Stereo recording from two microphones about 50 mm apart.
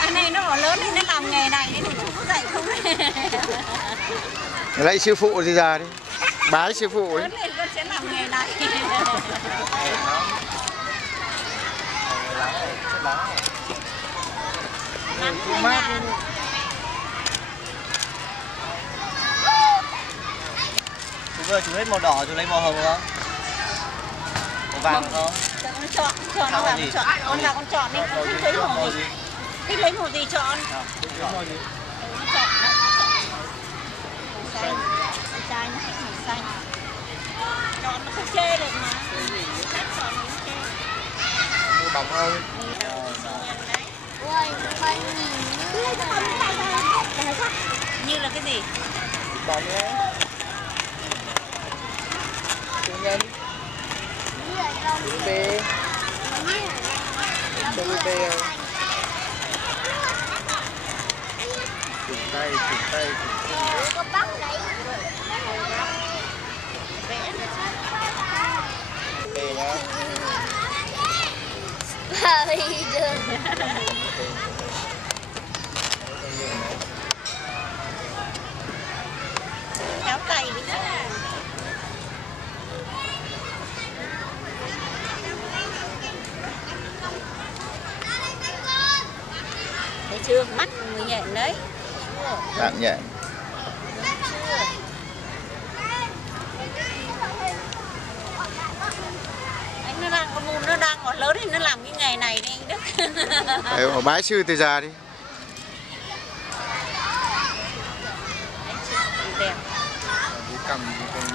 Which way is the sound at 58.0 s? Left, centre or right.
Right.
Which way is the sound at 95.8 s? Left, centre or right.
Centre.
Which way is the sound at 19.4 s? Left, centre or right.
Left.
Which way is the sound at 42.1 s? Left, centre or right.
Centre.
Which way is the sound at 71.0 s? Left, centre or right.
Centre.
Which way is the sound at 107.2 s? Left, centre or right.
Centre.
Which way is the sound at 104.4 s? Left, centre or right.
Centre.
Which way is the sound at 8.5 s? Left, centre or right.
Centre.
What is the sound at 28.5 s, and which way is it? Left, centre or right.
Speech, centre.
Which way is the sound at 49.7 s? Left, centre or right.
Left.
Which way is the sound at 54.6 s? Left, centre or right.
Left.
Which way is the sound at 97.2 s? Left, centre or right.
Centre.